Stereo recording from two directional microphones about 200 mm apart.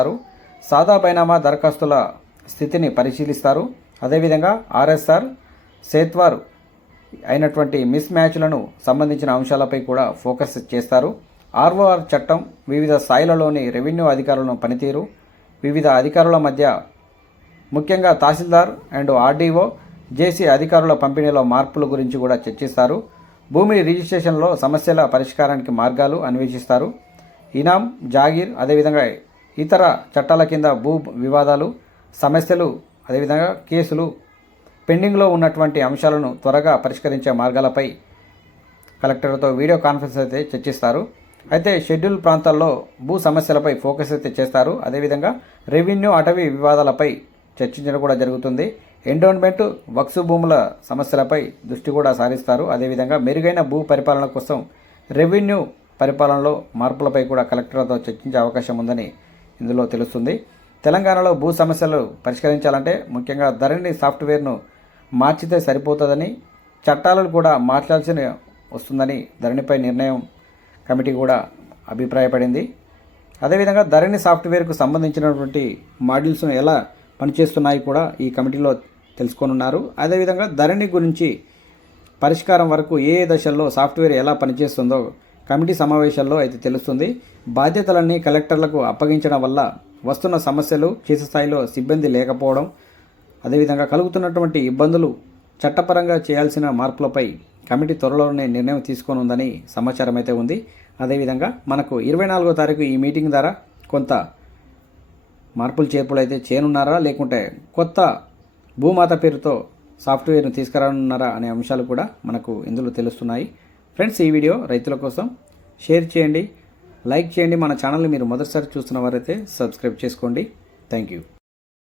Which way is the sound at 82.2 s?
15° left (ahead or behind).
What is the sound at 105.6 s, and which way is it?
Speech, 15° left (ahead or behind).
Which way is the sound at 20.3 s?
15° left (ahead or behind).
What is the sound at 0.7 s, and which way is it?
Speech, 15° left (ahead or behind).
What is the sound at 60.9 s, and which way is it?
Speech, 15° left (ahead or behind).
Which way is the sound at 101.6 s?
10° left (ahead or behind).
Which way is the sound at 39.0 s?
15° left (ahead or behind).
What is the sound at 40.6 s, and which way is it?
Speech, 15° left (ahead or behind).